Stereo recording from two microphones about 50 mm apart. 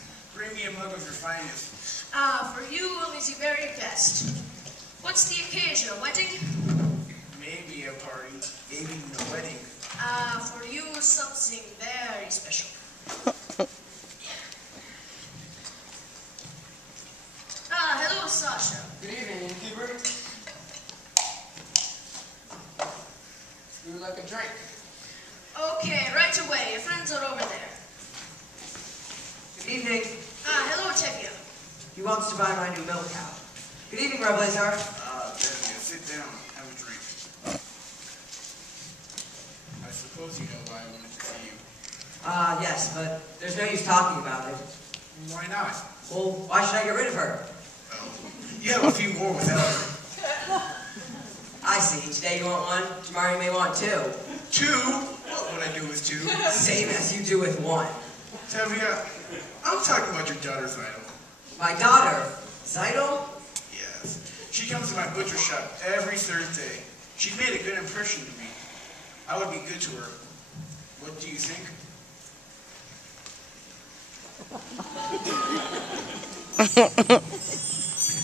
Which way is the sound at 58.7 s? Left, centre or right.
Centre.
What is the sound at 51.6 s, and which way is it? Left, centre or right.
A woman's voice, centre.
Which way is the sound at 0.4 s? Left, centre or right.
Centre.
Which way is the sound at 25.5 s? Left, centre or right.
Left.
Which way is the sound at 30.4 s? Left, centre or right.
Centre.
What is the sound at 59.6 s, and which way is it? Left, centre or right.
A man's voice, left.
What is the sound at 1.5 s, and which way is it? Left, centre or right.
A woman's voice, centre.